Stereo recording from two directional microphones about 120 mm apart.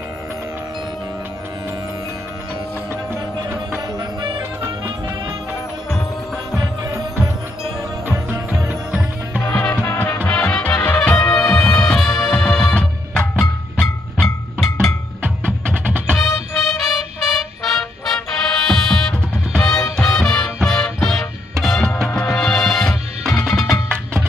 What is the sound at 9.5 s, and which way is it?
Music, 10° left (ahead or behind).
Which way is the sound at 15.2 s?
15° right (ahead or behind).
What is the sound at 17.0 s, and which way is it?
Music, centre (ahead or behind).